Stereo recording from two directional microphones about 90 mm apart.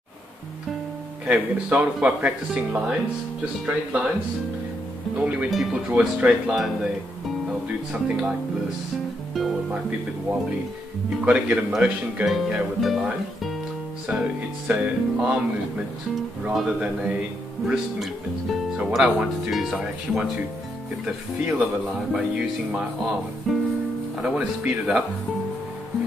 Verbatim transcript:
Okay, we're going to start off by practicing lines, just straight lines. Normally when people draw a straight line, they, they'll do something like this, or it might be a bit wobbly. You've got to get a motion going here with the line. So it's an arm movement rather than a wrist movement. So what I want to do is I actually want to get the feel of a line by using my arm. I don't want to speed it up.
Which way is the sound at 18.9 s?
5° right (ahead or behind).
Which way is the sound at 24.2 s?
5° right (ahead or behind).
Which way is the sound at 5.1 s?
15° right (ahead or behind).